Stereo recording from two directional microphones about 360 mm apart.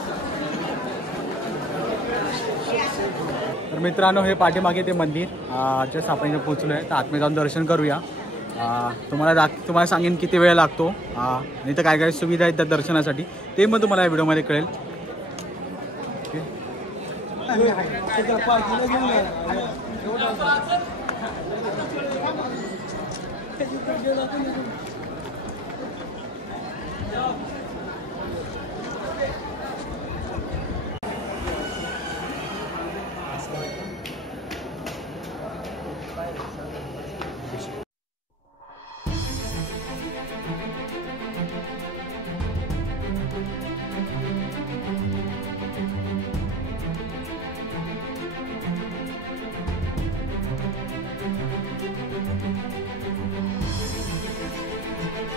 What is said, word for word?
तर मित्रांनो हे पाठीमागे ते मंदिर जस्ट आपण इथे पोहोचलो आहे, तर आतमध्ये जाऊन दर्शन करूया. तुम्हाला दाख तुम्हाला सांगेन किती वेळ लागतो आणि तर काय काय सुविधा आहेत त्या दर्शनासाठी ते मग तुम्हाला या व्हिडिओमध्ये कळेल.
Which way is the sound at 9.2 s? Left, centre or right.
Centre.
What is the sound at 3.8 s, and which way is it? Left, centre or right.
Speech, centre.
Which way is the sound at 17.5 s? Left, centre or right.
Centre.